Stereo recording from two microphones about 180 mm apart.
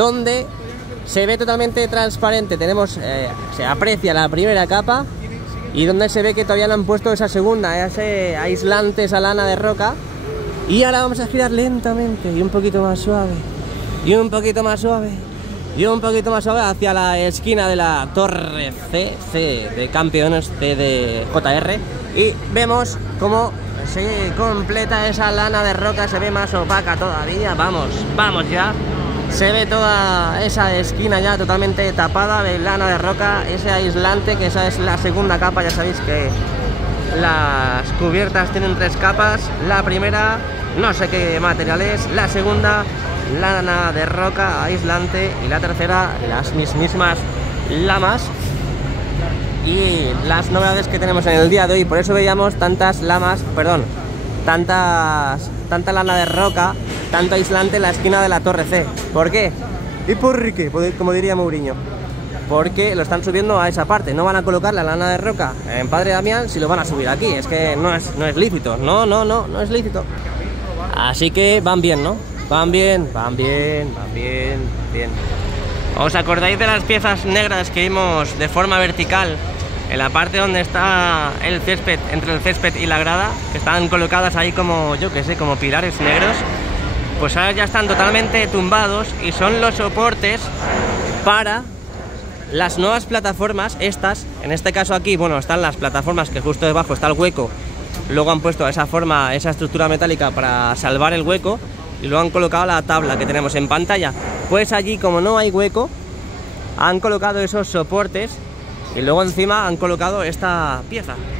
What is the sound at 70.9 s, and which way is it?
Speech, 30° right (ahead or behind).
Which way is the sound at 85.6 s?
10° left (ahead or behind).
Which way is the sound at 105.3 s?
25° left (ahead or behind).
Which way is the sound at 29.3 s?
20° right (ahead or behind).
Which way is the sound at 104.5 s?
10° left (ahead or behind).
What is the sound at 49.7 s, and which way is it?
Speech, 20° right (ahead or behind).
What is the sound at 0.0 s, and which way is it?
Speech, 25° right (ahead or behind).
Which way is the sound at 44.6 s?
10° right (ahead or behind).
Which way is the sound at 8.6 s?
25° right (ahead or behind).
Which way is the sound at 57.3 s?
25° right (ahead or behind).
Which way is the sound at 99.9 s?
25° right (ahead or behind).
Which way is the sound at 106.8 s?
15° left (ahead or behind).